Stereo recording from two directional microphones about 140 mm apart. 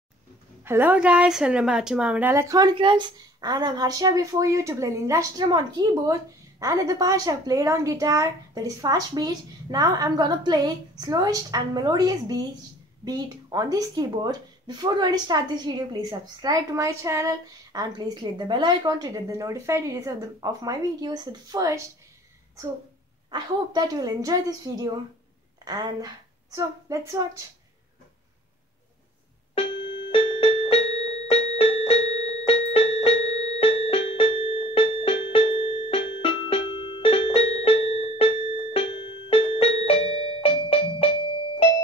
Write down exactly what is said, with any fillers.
Hello guys, welcome back to Mom and Alec Chronicles, and I'm Harsha before you to play Lindastrom on keyboard, and in the past I've played on guitar, that is fast beat. Now I'm gonna play slowest and melodious beat, beat on this keyboard. Before going to start this video, please subscribe to my channel and please click the bell icon to get the notified videos of, the, of my videos at first. So I hope that you'll enjoy this video, and so let's watch.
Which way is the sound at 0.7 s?
15° right (ahead or behind).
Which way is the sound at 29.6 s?
40° left (ahead or behind).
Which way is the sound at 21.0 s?
30° right (ahead or behind).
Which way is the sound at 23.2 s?
30° right (ahead or behind).